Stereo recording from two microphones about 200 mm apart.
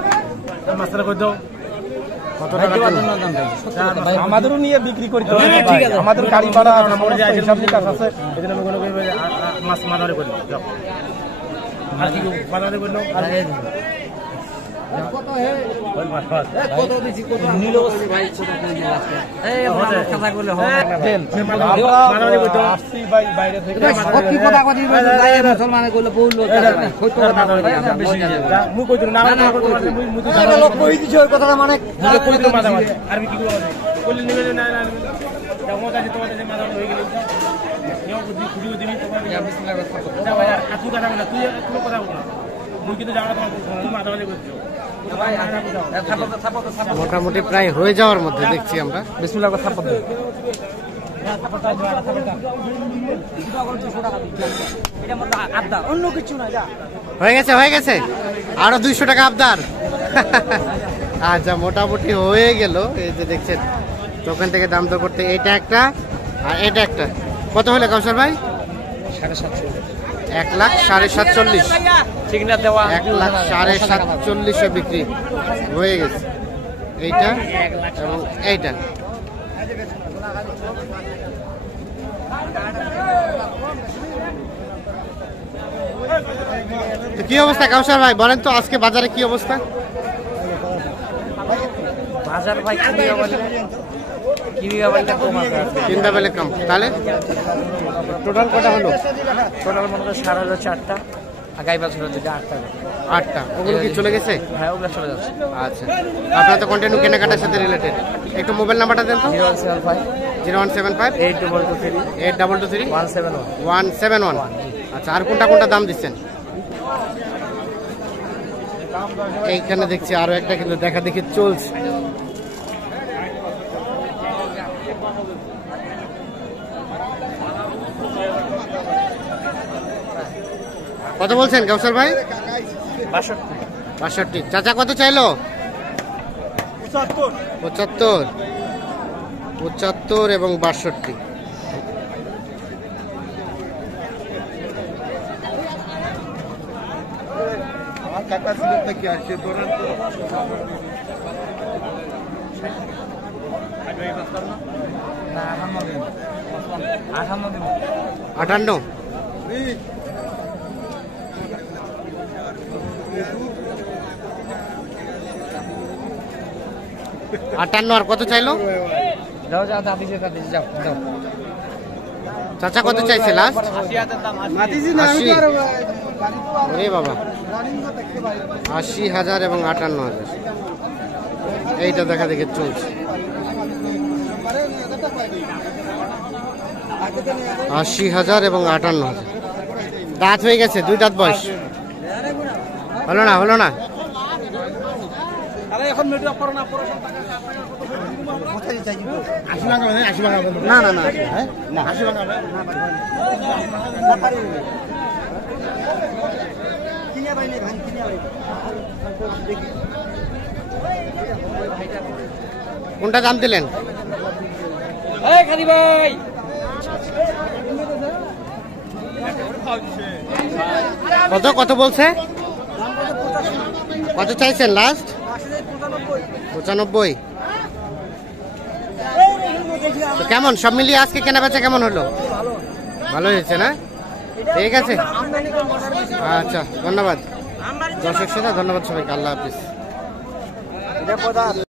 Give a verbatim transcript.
মাছটা কই দাও কত টাকা আমাদেরও নিয়ে বিক্রি করতে হবে ভাই আমাদের গাড়ি ভাড়া আমাদের যে হিসাব নিকাশ আছে এজন্য আমি কোনো মাছ মাদারে করি যাও আর কি মাদারে করি আর কত হে বল মাছ মাছ কত দিছি কত নিলো ভাই কত করে দিল আজকে এই আমরা কথা বলে হবে দেন মাদারে কই দাও আসছি ভাই বাইরে থেকে কি কথা কই দিবেন ভাই মুসলমানে কইলো বললো কত কথা বেশি মু কই দিন না না মুই মুই এটা লোক কই দিছে ওই কথাটা মানে কই দিন মাথা মাথা আর কি কইবো বলি নিবে না না যাও কাছে তোমাদের যে মাথা হয়ে গেল কেউ বুদ্ধি খুঁড়ি দিবি তোমার ইয়া বিসমিল্লাহ কথা ভাই আর কিছু কথা না তুই একটু কথা বল মুই কিন্তু জানা তোমার তুমি মাথা মাথা করছো মোটামুটি প্রায় হয়ে যাওয়ার মধ্যে দেখছি আমরা বিসমিল্লাহ কথা থাপ্পড় দাও অন্য কিছু না হয়ে গেছে হয়ে গেছে আরো দুইশো টাকা আবদার আচ্ছা মোটামুটি হয়ে গেল এই যে দেখছেন দোকান থেকে দাম দর করতে এটা একটা আর এটা একটা কত হলে কাউসার ভাই সাড়ে সাতশো এক লাখ সাড়ে সাতচল্লিশ ঠিক না দেওয়া এক লাখ সাড়ে সাতচল্লিশে বিক্রি হয়ে গেছে এইটা এবং এইটা কি অবস্থা কাউসার ভাই বলেন তো আজকে বাজারে কি অবস্থা বাজার ভাই কিনতে পেলে কম তাহলে টোটাল কটা হলো টোটাল মনে হয় সাড়ে হলো চারটা আগাই বছর হচ্ছে আটটা আটটা ওগুলো কি চলে গেছে হ্যাঁ ওগুলো চলে যাচ্ছে আচ্ছা আপনারা তো কন্টিনিউ কেনাকাটার সাথে রিলেটেড একটু মোবাইল নাম্বারটা দেন তো zero one seven five zero one seven five eight double two three eight double two three one seven one one seven one আচ্ছা আর কোনটা কোনটা দাম দিচ্ছেন এইখানে দেখছি আরো একটা কিন্তু দেখা দেখি চলছে কত বলছেন কাউসার ভাই বাষট্টি বাষট্টি চাচা কত চাইলো পঁচাত্তর পঁচাত্তর এবং বাষট্টি আটান্ন আটান্ন আর কত চাইলো যাও যাও দাদি যে দাদি যাও যাও চাচা কত চাইছে লাস্ট আশি হাজার দাম আশি ওরে বাবা আশি হাজার এবং আটান্ন হাজার এইটা দেখা দেখে চলছে আশি হাজার এবং আটান্ন হাজার দাঁত হয়ে গেছে দুই দাঁত বয়স হলো না হলো না না না না কোনটা দাম দিলেন ভাই কত কত বলছে কত চাইছেন লাস্ট পঁচানব্বই কেমন সব মিলিয়ে আজকে কেনা বেচা কেমন হলো ভালো হয়েছে না ঠিক আছে আচ্ছা ধন্যবাদ দর্শক শ্রোতা ধন্যবাদ সবাইকে আল্লাহ হাফিজ।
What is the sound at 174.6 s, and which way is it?
Speech, 60° right (ahead or behind).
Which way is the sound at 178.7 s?
Centre (ahead or behind).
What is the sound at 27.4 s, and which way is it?
A man's voice, 55° left (ahead or behind).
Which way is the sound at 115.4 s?
Centre (ahead or behind).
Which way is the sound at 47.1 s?
10° left (ahead or behind).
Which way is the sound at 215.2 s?
30° left (ahead or behind).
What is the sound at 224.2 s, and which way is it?
Speech, centre (ahead or behind).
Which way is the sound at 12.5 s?
10° left (ahead or behind).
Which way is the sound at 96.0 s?
Centre (ahead or behind).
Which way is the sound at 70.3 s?
Centre (ahead or behind).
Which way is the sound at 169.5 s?
15° left (ahead or behind).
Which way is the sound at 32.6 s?
5° left (ahead or behind).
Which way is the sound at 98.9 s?
50° right (ahead or behind).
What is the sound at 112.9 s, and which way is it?
Speech, 15° left (ahead or behind).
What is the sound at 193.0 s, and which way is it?
A man's voice, 5° left (ahead or behind).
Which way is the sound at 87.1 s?
Centre (ahead or behind).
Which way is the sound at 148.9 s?
50° left (ahead or behind).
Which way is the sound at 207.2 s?
40° right (ahead or behind).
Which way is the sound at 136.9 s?
20° right (ahead or behind).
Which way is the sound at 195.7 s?
25° left (ahead or behind).